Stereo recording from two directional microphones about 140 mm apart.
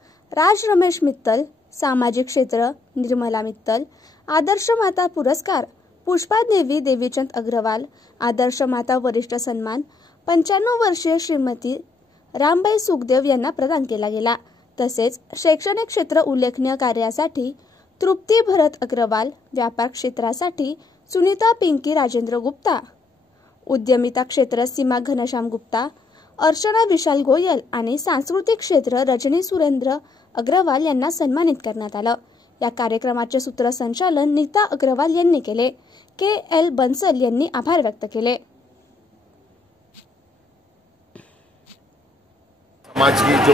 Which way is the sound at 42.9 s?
Centre (ahead or behind).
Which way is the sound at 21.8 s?
25° left (ahead or behind).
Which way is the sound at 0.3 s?
20° left (ahead or behind).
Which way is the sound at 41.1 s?
10° left (ahead or behind).